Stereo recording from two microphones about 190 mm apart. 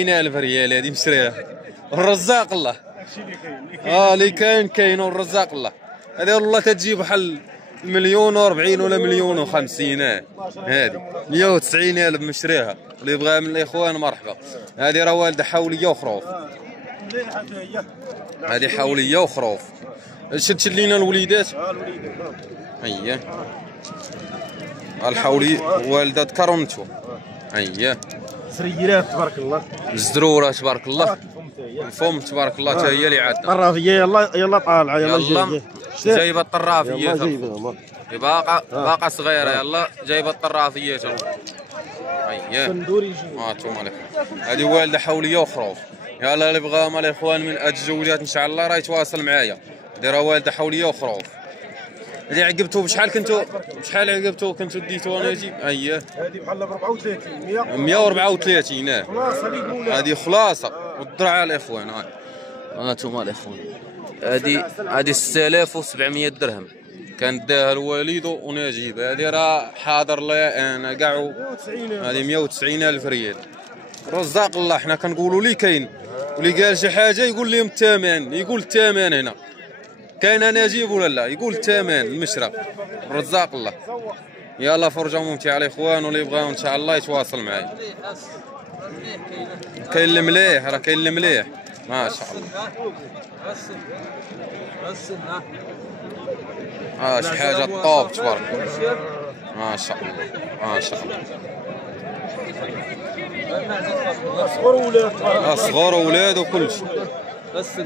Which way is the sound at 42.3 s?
10° right (ahead or behind).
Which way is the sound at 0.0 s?
25° right (ahead or behind).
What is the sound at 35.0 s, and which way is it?
A man's voice, 10° right (ahead or behind).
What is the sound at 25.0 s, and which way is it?
A man's voice, 15° right (ahead or behind).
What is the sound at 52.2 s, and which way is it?
A man's voice, 20° right (ahead or behind).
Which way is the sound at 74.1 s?
15° right (ahead or behind).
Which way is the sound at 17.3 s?
30° right (ahead or behind).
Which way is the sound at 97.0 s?
15° right (ahead or behind).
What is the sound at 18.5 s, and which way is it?
A man's voice, 20° right (ahead or behind).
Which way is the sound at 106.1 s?
20° right (ahead or behind).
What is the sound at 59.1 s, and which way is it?
A man's voice, 5° right (ahead or behind).